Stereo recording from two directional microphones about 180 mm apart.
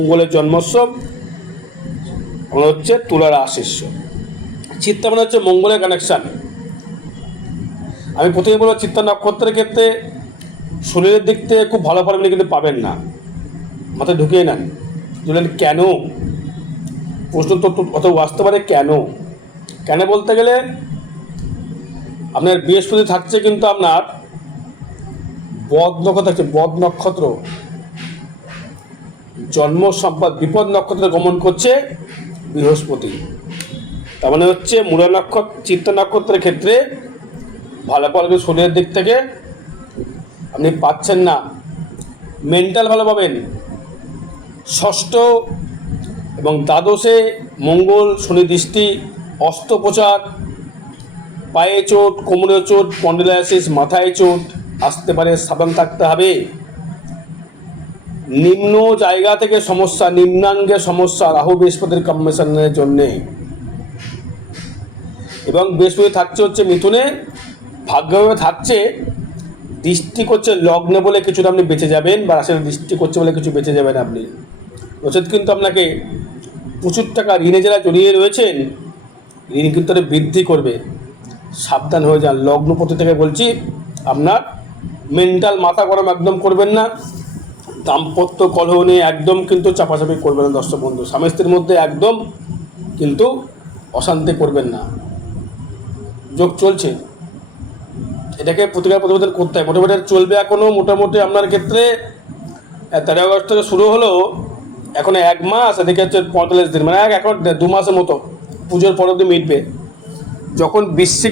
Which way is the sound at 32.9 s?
30° left (ahead or behind).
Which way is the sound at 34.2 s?
30° left (ahead or behind).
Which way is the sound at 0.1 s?
30° left (ahead or behind).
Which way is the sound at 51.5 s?
30° left (ahead or behind).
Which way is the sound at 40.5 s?
25° left (ahead or behind).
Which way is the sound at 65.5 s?
25° left (ahead or behind).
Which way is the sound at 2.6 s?
30° left (ahead or behind).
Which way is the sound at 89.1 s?
30° left (ahead or behind).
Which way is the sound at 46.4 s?
30° left (ahead or behind).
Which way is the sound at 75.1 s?
25° left (ahead or behind).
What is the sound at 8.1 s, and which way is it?
A man's voice, 25° left (ahead or behind).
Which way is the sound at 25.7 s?
25° left (ahead or behind).